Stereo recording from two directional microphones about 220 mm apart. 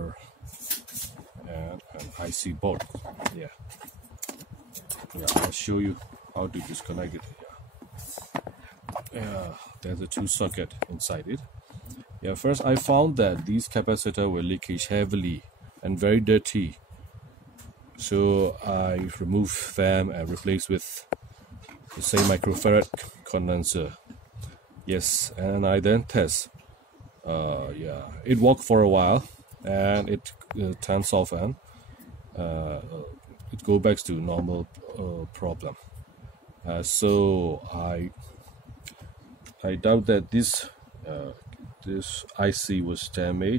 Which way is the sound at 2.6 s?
35° right (ahead or behind).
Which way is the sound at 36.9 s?
30° right (ahead or behind).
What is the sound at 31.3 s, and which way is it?
Speech, 45° right (ahead or behind).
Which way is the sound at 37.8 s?
50° right (ahead or behind).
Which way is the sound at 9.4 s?
50° right (ahead or behind).